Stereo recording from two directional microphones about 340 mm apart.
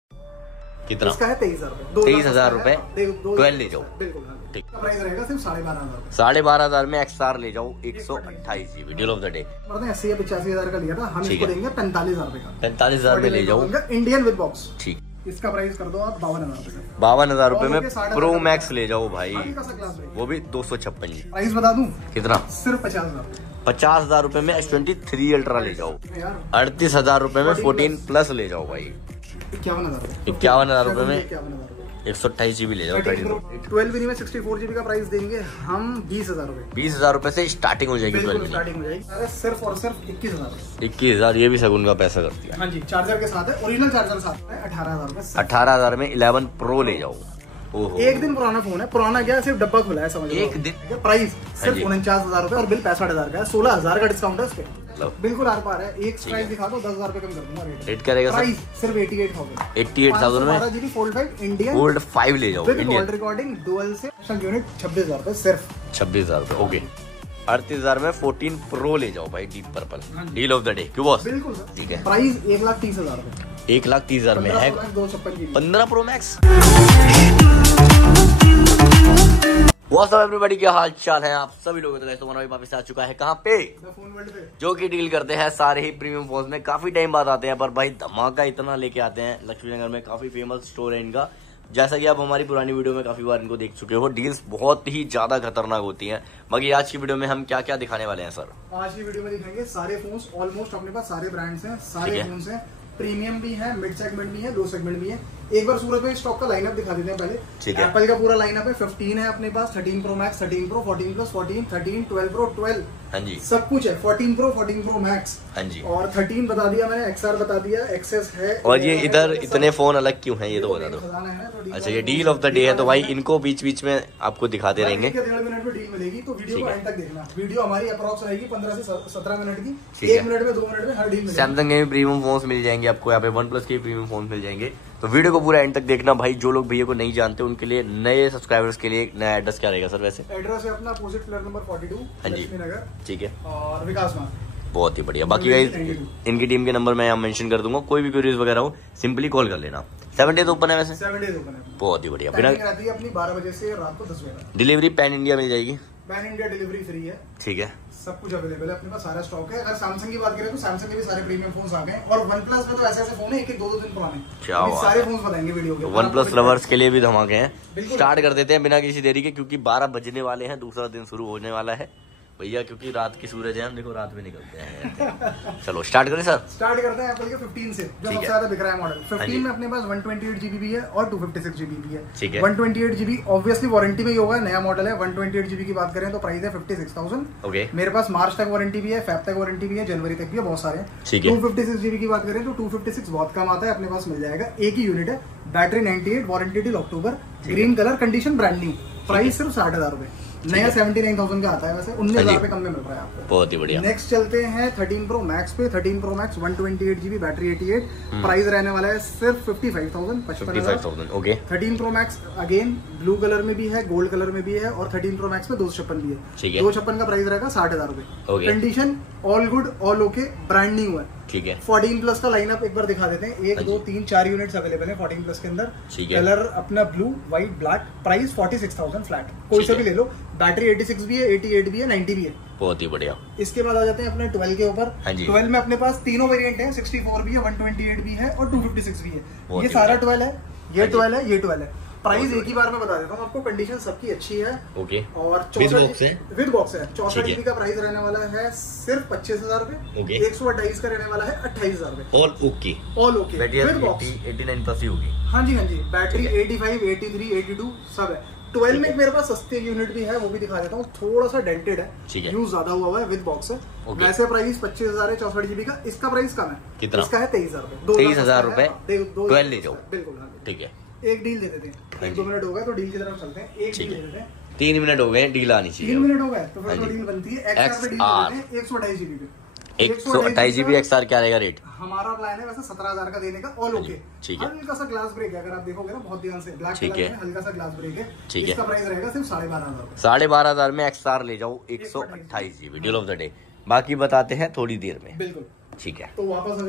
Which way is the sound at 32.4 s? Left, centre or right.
Centre.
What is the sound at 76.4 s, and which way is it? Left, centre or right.
Music, centre.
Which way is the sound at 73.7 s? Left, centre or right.
Left.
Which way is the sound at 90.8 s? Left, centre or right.
Left.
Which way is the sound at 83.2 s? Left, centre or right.
Centre.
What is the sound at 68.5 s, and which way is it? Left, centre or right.
A man's voice, centre.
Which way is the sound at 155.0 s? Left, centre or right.
Centre.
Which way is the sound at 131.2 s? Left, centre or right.
Centre.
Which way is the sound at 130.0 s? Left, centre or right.
Centre.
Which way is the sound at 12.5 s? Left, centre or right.
Centre.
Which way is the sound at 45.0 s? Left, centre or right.
Centre.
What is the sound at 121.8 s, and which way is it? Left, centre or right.
Speech, centre.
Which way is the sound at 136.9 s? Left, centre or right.
Centre.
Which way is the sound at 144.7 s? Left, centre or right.
Centre.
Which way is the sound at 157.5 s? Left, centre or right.
Centre.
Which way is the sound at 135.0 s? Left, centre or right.
Centre.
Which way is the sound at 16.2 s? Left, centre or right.
Centre.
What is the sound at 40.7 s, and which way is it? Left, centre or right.
Speech, centre.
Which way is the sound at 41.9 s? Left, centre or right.
Left.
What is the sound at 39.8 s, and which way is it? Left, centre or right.
Speech, centre.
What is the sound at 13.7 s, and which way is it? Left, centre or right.
A man's voice, centre.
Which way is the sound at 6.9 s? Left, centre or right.
Centre.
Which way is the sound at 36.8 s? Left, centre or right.
Centre.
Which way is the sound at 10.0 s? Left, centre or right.
Centre.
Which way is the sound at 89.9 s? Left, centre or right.
Centre.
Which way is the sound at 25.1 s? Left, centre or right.
Centre.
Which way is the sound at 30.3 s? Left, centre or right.
Centre.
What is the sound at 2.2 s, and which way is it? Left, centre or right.
A man's voice, left.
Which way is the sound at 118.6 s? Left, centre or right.
Centre.